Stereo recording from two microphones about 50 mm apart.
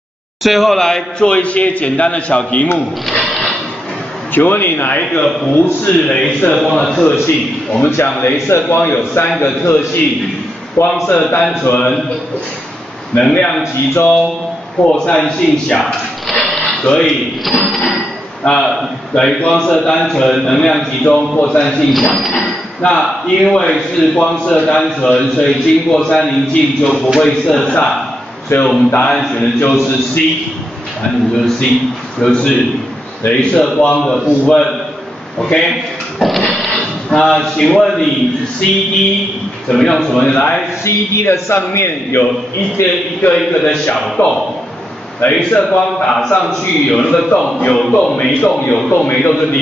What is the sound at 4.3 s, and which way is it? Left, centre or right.
Speech, left.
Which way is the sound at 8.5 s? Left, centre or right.
Left.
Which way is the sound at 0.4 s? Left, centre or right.
Centre.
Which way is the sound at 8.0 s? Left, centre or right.
Left.